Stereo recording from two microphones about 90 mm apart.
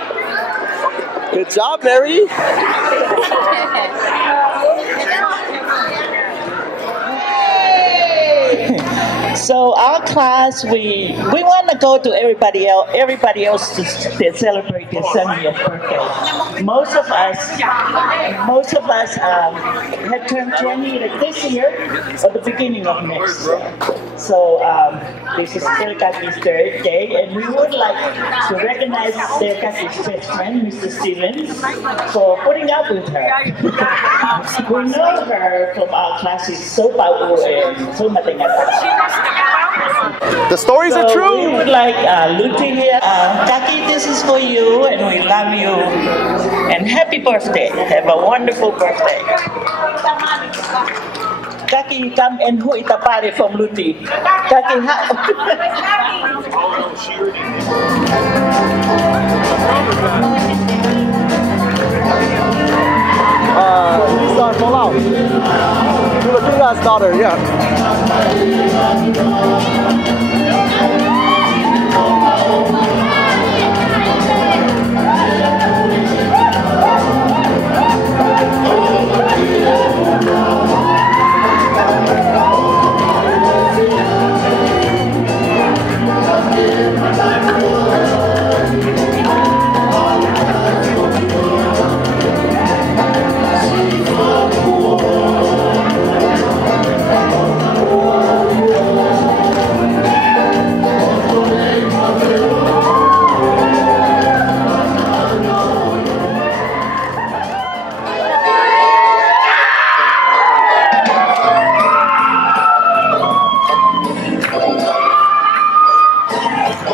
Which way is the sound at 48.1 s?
15° right (ahead or behind).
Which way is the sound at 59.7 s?
15° left (ahead or behind).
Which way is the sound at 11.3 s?
45° right (ahead or behind).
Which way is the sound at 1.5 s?
15° right (ahead or behind).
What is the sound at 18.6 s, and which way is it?
Speech, 30° left (ahead or behind).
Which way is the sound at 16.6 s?
20° left (ahead or behind).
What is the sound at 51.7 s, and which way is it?
A woman's voice, 40° right (ahead or behind).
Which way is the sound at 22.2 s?
55° left (ahead or behind).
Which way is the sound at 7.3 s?
50° right (ahead or behind).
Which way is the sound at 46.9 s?
5° left (ahead or behind).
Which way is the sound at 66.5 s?
15° left (ahead or behind).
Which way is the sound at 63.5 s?
5° left (ahead or behind).